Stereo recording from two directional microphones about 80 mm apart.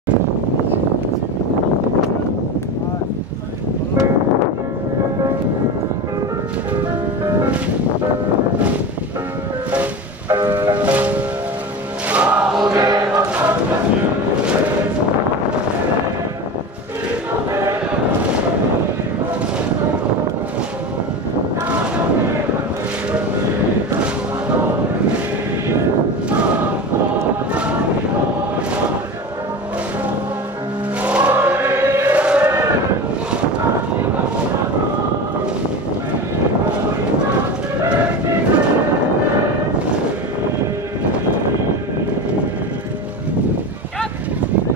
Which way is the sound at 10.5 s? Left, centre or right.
Right.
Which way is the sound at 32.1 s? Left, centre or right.
Centre.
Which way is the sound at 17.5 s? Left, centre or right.
Right.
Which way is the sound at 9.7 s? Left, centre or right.
Right.